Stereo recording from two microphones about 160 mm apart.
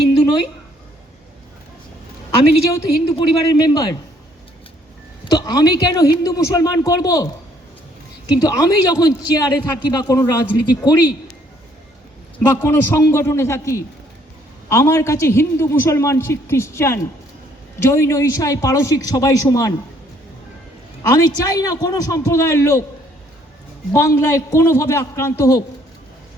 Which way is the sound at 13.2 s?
15° left (ahead or behind).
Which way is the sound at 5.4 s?
25° left (ahead or behind).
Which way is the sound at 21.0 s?
20° left (ahead or behind).